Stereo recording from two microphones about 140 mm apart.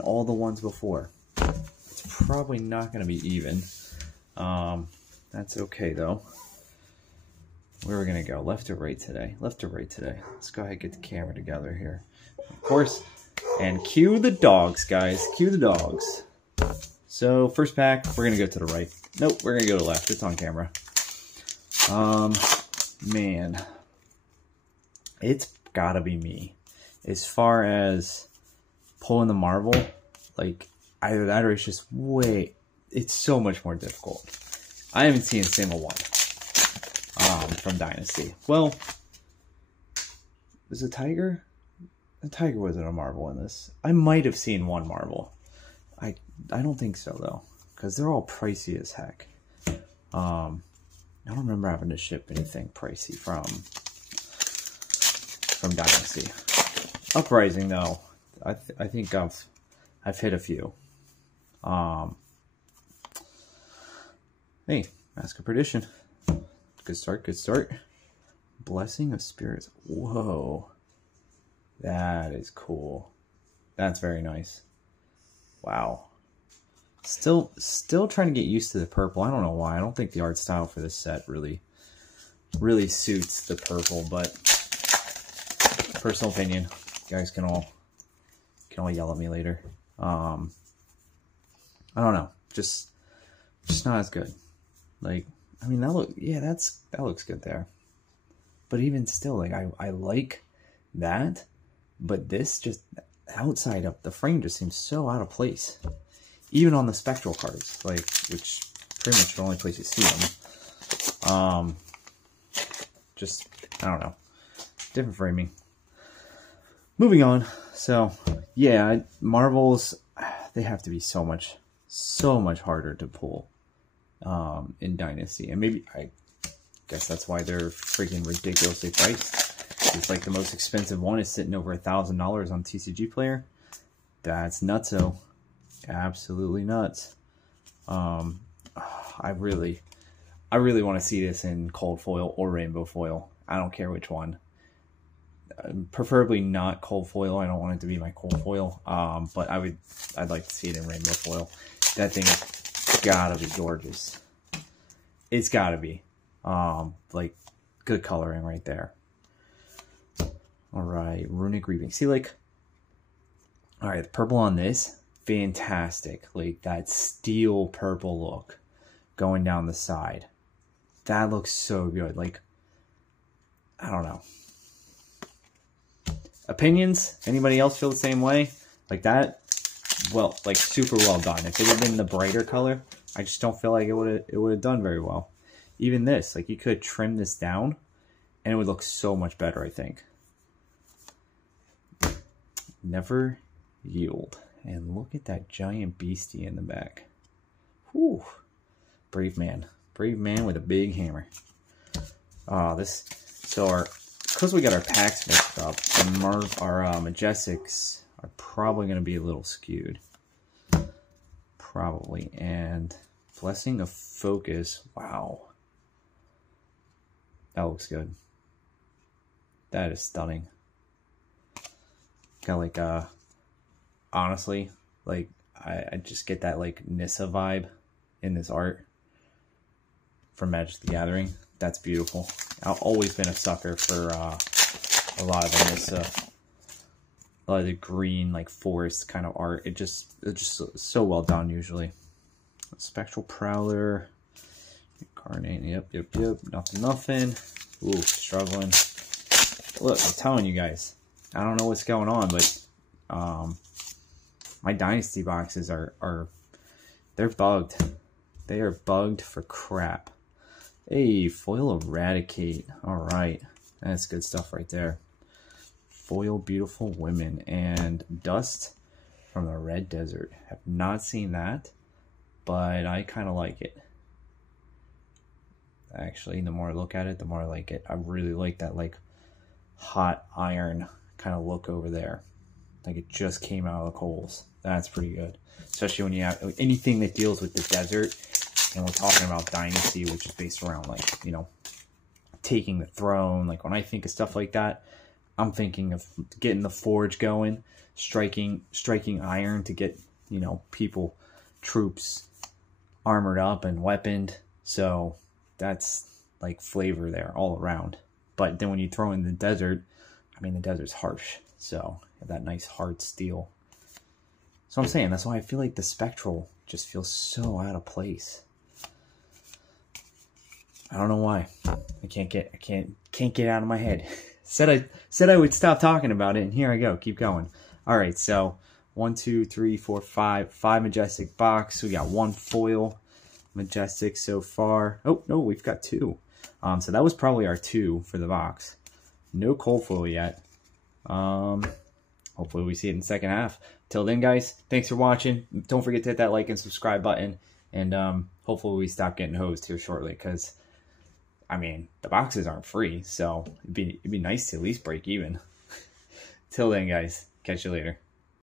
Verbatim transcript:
all the ones before. It's probably not going to be even. Um, that's okay though. Where are we going to go? Left or right today? Left or right today? Let's go ahead and get the camera together here. Of course. And cue the dogs, guys. Cue the dogs. So, first pack, we're going to go to the right. Nope, we're going to go to the left. It's on camera. Um, man. It's got to be me. As far as pulling the marble, like, either that or it's just way... It's so much more difficult. I haven't seen a single one. Um, from Dynasty. Well, is a tiger? The tiger wasn't a marble in this. I might have seen one marble. I I don't think so though, because they're all pricey as heck. Um, I don't remember having to ship anything pricey from from Dynasty. Uprising though, I th I think I've I've hit a few. Um, hey, Mask of Perdition. Good start, good start. Blessing of Spirits. Whoa. That is cool. That's very nice. Wow. Still still trying to get used to the purple. I don't know why. I don't think the art style for this set really really suits the purple, but personal opinion. You guys can all can all yell at me later. Um I don't know. Just just not as good. Like I mean, that look, yeah, that's, that looks good there. But even still, like, I, I like that, but this just, outside of the frame just seems so out of place. Even on the spectral cards, like, which pretty much the only place you see them. Um, just, I don't know. Different framing. Moving on. So, yeah, Marvels, they have to be so much, so much harder to pull. Um, in Dynasty, and maybe I guess that's why they're freaking ridiculously priced. It's like the most expensive one is sitting over a thousand dollars on T C G Player. That's nutso, absolutely nuts. Um, I really, I really want to see this in cold foil or rainbow foil. I don't care which one. Uh, preferably not cold foil. I don't want it to be my cold foil. Um, but I would, I'd like to see it in rainbow foil. That thing is gotta be gorgeous. It's gotta be. Um, like, good coloring right there. Alright, Runic Reaping. See, like, alright, the purple on this, fantastic. Like, that steel purple look going down the side. That looks so good. Like, I don't know. Opinions? Anybody else feel the same way? Like that? Well, like super well done. If it had been the brighter color, I just don't feel like it would have it would have done very well. Even this, like you could trim this down and it would look so much better, I think. Never yield. And look at that giant beastie in the back. Whew. Brave man. Brave man with a big hammer. Ah, oh, this... So our... Because we got our packs mixed up, the Mar our uh, Majestics are probably going to be a little skewed. Probably. And Blessing of Focus. Wow. That looks good. That is stunning. Got like, uh, honestly, like, I, I just get that, like, Nissa vibe in this art from Magic the Gathering. That's beautiful. I've always been a sucker for uh, a lot of the Nissa, a lot of the green, like, forest kind of art. It just, it's just so well done, usually. Spectral Prowler. Incarnate. Yep, yep, yep. Nothing, nothing. Ooh, struggling. Look, I'm telling you guys. I don't know what's going on, but um, my Dynasty boxes are, are, they're bugged. They are bugged for crap. Hey, Foil Eradicate. All right. That's good stuff right there. Foil Beautiful Women and Dust from the Red Desert. Have not seen that, but I kind of like it. Actually, the more I look at it, the more I like it. I really like that, like, hot iron kind of look over there. Like it just came out of the coals. That's pretty good. Especially when you have anything that deals with the desert. And we're talking about Dynasty, which is based around, like, you know, taking the throne. Like, when I think of stuff like that, I'm thinking of getting the forge going, striking striking iron to get, you know, people, troops armored up and weaponed. So that's, like, flavor there all around. But then when you throw in the desert, I mean, the desert's harsh. So, that nice hard steel. So I'm saying, that's why I feel like the Spectral just feels so out of place. I don't know why. I can't get I can't can't get out of my head. said I said I would stop talking about it, and here I go. Keep going. All right, so one, two, three, four, five, five Majestic box. We got one foil Majestic so far. Oh no, we've got two. Um, so that was probably our two for the box. No cold foil yet. Um, hopefully we see it in the second half. Till then, guys, thanks for watching. Don't forget to hit that like and subscribe button. And um, hopefully we stop getting hosed here shortly, because, I mean, the boxes aren't free. So it'd be, it'd be nice to at least break even. Till then, guys, catch you later.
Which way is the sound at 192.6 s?
15° left (ahead or behind).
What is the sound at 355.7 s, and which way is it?
Wood, 40° left (ahead or behind).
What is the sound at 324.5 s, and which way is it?
Speech, 45° left (ahead or behind).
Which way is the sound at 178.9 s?
25° left (ahead or behind).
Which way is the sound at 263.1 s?
25° left (ahead or behind).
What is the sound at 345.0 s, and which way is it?
Speech, 35° left (ahead or behind).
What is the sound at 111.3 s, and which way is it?
Speech, 30° left (ahead or behind).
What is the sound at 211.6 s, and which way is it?
Speech, 20° left (ahead or behind).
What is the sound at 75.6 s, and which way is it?
Speech, 10° left (ahead or behind).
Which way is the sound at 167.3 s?
10° left (ahead or behind).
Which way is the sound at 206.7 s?
25° left (ahead or behind).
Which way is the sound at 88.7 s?
15° left (ahead or behind).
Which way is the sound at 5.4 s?
10° left (ahead or behind).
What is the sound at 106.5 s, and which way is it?
Speech, 15° left (ahead or behind).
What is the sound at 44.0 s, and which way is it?
Speech, 15° left (ahead or behind).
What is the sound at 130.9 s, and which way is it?
Speech, 20° left (ahead or behind).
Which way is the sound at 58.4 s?
25° left (ahead or behind).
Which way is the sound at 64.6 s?
25° left (ahead or behind).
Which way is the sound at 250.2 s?
25° left (ahead or behind).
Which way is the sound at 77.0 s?
25° left (ahead or behind).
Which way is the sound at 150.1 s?
20° left (ahead or behind).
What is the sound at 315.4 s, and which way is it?
Speech, 15° left (ahead or behind).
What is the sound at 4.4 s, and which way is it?
Speech, 10° right (ahead or behind).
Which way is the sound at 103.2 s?
35° left (ahead or behind).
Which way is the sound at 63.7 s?
20° left (ahead or behind).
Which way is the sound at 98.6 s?
15° left (ahead or behind).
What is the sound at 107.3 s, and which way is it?
Speech, 5° left (ahead or behind).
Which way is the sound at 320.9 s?
30° left (ahead or behind).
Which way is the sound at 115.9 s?
15° left (ahead or behind).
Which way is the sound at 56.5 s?
5° left (ahead or behind).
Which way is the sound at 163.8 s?
20° left (ahead or behind).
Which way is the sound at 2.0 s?
55° left (ahead or behind).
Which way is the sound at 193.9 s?
20° left (ahead or behind).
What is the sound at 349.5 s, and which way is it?
Speech, 25° right (ahead or behind).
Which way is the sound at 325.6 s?
Centre (ahead or behind).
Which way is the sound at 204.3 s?
25° left (ahead or behind).